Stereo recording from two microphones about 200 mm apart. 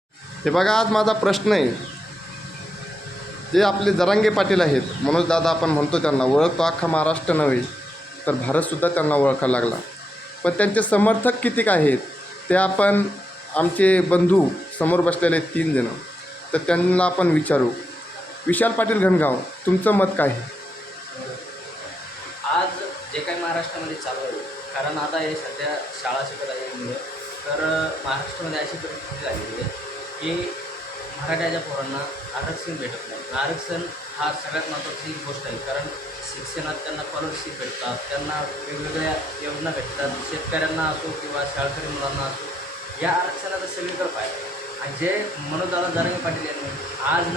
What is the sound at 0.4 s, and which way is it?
A man's voice, centre (ahead or behind).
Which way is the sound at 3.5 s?
Centre (ahead or behind).